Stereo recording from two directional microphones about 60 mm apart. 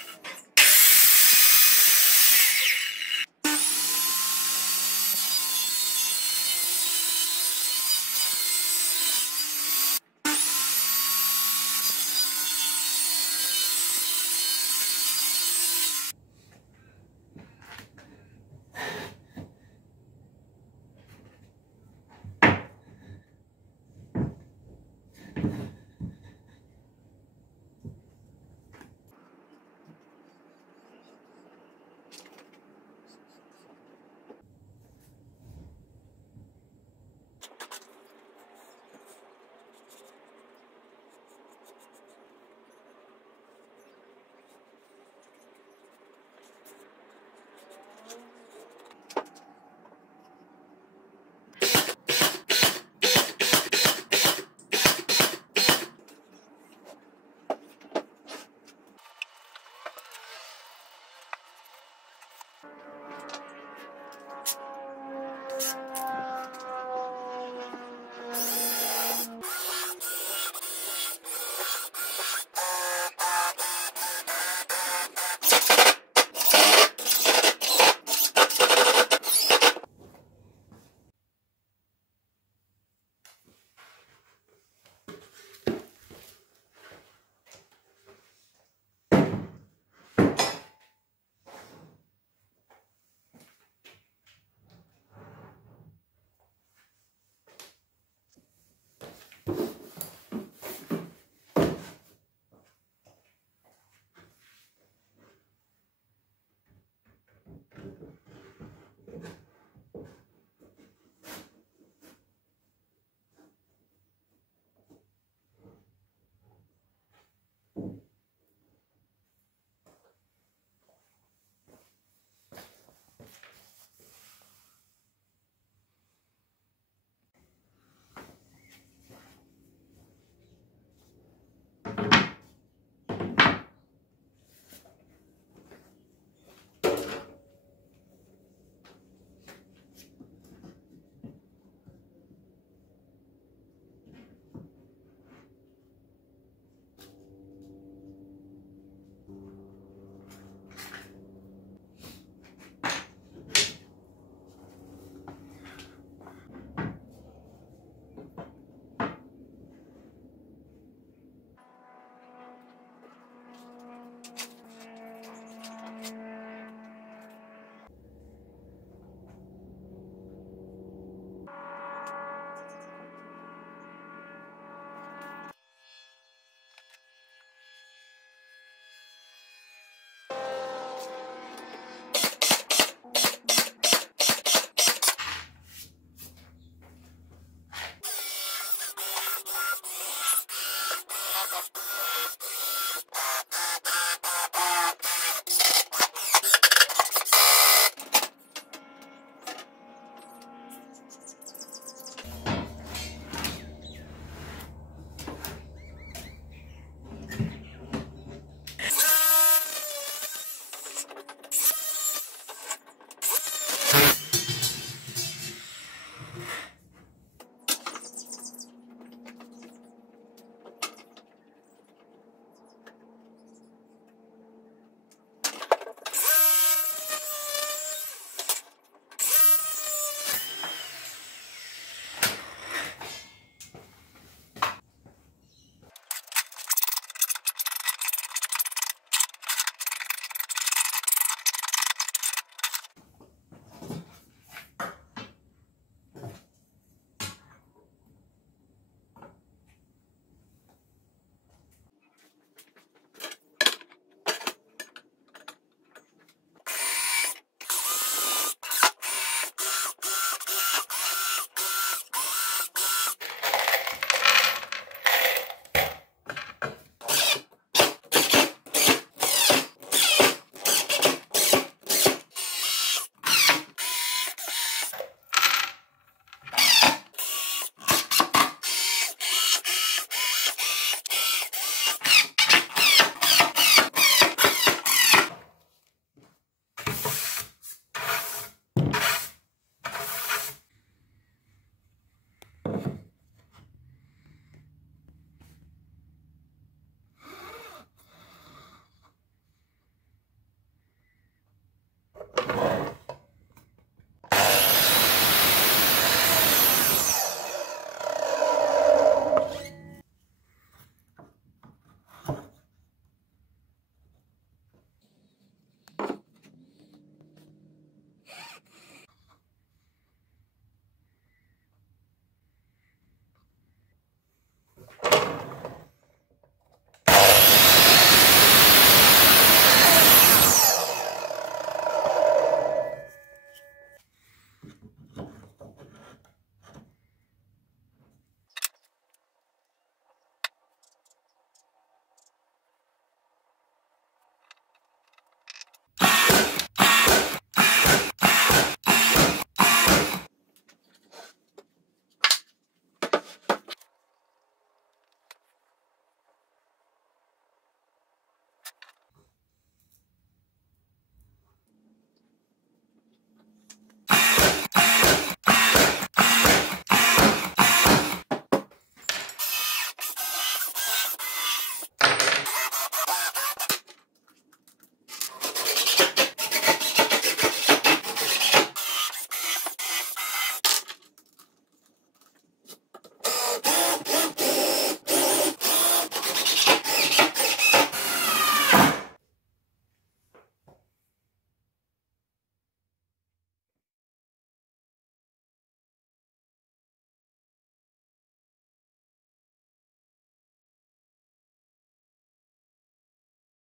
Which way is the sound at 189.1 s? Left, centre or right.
Centre.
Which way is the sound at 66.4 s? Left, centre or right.
Right.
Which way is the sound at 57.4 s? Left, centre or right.
Centre.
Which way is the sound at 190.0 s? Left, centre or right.
Centre.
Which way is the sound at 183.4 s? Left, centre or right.
Centre.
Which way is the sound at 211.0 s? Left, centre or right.
Centre.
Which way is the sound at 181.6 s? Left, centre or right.
Centre.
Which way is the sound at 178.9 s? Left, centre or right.
Centre.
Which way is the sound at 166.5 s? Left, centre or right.
Centre.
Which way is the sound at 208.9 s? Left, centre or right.
Centre.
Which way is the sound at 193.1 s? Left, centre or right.
Centre.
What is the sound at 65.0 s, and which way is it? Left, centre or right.
Music, left.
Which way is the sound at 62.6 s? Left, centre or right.
Centre.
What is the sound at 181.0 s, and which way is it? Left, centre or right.
Vehicle, centre.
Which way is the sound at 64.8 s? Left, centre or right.
Centre.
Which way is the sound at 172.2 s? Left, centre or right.
Right.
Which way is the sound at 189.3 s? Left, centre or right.
Centre.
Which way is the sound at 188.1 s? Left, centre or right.
Centre.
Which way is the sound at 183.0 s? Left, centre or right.
Left.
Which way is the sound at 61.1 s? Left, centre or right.
Centre.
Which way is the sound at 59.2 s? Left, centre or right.
Centre.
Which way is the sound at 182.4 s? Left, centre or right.
Centre.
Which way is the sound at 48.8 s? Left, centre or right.
Centre.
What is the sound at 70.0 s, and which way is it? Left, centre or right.
Printer, centre.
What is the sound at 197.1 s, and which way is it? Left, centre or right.
Printer, centre.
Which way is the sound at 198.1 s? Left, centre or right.
Centre.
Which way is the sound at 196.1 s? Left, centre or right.
Centre.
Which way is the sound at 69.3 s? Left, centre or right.
Centre.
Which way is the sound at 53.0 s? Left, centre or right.
Centre.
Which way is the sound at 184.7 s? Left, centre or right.
Centre.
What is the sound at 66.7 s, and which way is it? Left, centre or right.
Civil defense siren, right.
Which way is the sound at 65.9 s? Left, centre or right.
Right.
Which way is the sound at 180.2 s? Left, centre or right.
Right.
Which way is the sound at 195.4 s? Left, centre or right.
Centre.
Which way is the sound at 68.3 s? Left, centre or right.
Right.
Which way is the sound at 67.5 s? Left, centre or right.
Right.